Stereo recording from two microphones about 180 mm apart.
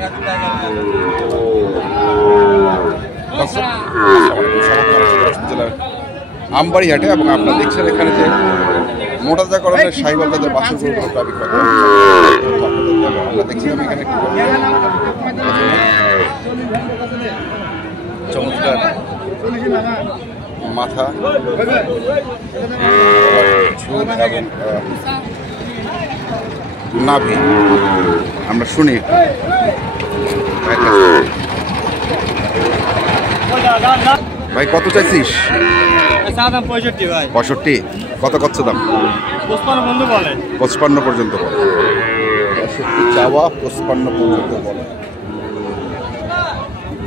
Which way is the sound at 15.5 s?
35° left (ahead or behind).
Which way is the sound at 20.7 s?
10° right (ahead or behind).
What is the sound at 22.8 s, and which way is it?
Cattle, 45° left (ahead or behind).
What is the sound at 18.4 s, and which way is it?
A man's voice, 85° right.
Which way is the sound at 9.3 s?
10° right (ahead or behind).